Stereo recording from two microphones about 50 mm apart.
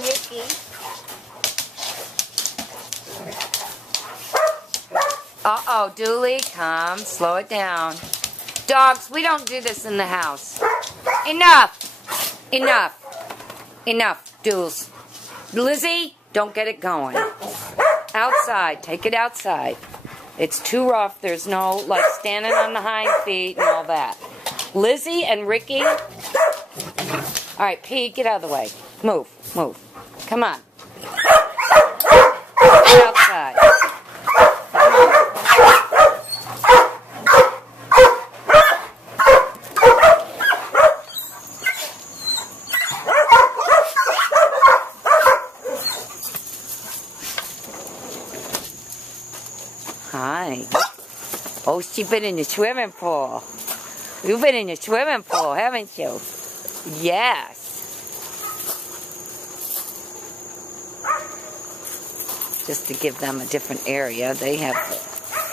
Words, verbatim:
Mickey. Uh-oh, Dooley, come, slow it down. Dogs, we don't do this in the house. Enough. Enough. Enough, Dools. Lizzie, don't get it going. Outside. Take it outside. It's too rough. There's no, like, standing on the hind feet and all that. Lizzie and Ricky. All right, P, get out of the way. Move. Move. Come on. Get outside. Hi. Oh, she's been in the swimming pool. You've been in the swimming pool, haven't you? Yes. Just to give them a different area, they have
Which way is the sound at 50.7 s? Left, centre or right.
Centre.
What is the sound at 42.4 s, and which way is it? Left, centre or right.
Dog, left.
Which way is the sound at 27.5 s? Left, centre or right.
Centre.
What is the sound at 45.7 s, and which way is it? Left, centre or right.
Dog, left.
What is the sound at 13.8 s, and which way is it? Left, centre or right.
Speech, centre.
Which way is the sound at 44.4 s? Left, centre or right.
Left.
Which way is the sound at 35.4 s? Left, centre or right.
Centre.